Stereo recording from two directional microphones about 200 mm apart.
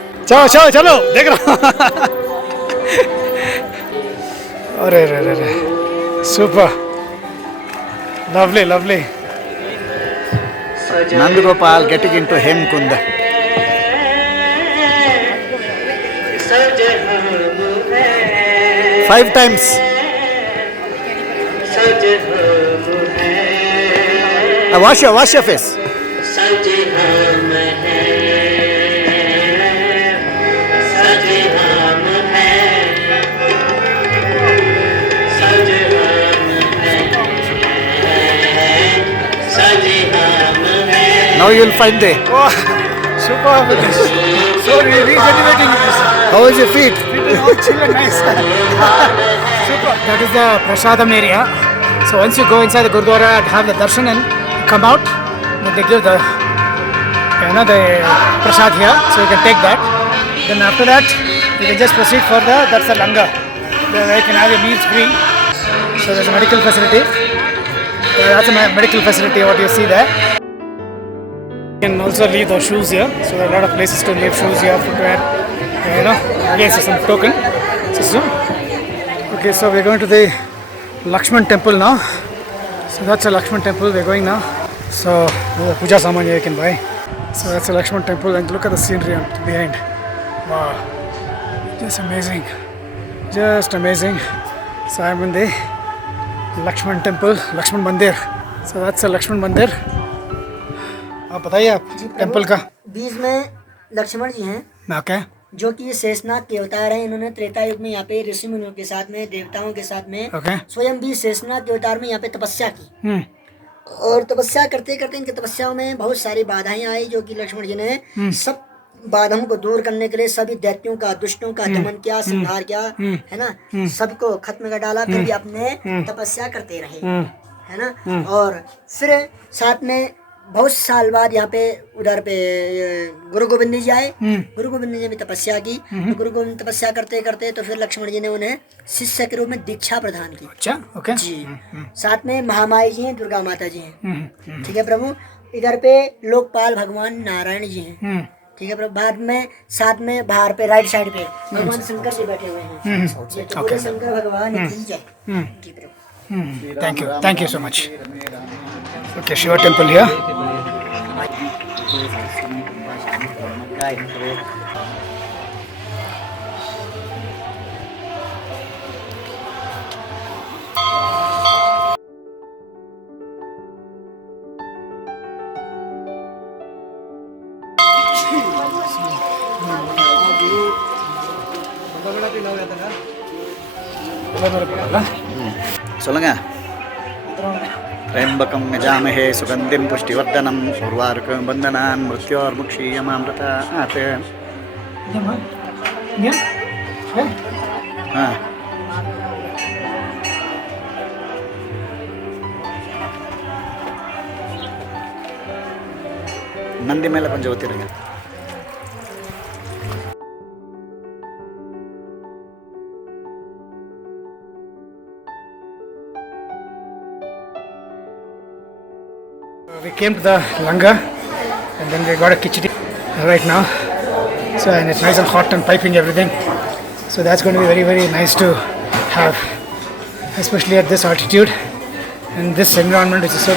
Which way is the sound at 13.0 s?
50° right (ahead or behind).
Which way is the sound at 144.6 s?
45° left (ahead or behind).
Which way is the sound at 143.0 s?
45° left (ahead or behind).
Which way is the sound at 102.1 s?
Centre (ahead or behind).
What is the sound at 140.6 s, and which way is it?
Speech, centre (ahead or behind).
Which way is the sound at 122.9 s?
Centre (ahead or behind).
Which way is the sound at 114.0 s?
30° left (ahead or behind).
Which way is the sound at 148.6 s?
45° left (ahead or behind).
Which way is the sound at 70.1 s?
55° right (ahead or behind).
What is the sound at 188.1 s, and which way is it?
A man's voice, 5° left (ahead or behind).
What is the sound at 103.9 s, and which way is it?
Speech, 15° left (ahead or behind).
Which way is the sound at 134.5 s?
50° left (ahead or behind).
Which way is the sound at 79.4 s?
10° left (ahead or behind).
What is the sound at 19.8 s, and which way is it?
Music, 50° right (ahead or behind).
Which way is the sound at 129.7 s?
40° left (ahead or behind).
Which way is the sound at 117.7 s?
35° left (ahead or behind).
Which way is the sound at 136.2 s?
45° left (ahead or behind).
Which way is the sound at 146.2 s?
35° left (ahead or behind).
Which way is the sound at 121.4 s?
35° left (ahead or behind).